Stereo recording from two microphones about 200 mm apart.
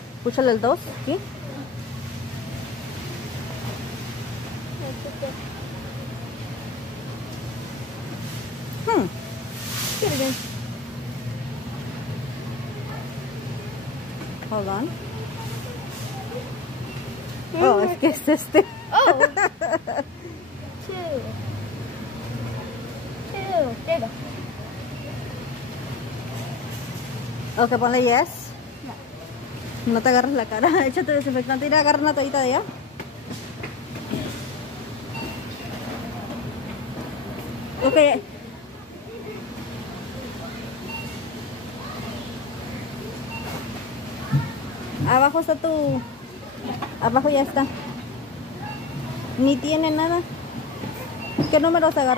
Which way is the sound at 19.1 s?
25° left (ahead or behind).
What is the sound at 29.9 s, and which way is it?
A woman's voice, 35° left (ahead or behind).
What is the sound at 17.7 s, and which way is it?
Speech, 20° left (ahead or behind).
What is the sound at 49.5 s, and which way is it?
Speech, 25° left (ahead or behind).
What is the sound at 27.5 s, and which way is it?
Speech, 25° left (ahead or behind).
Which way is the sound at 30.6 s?
60° left (ahead or behind).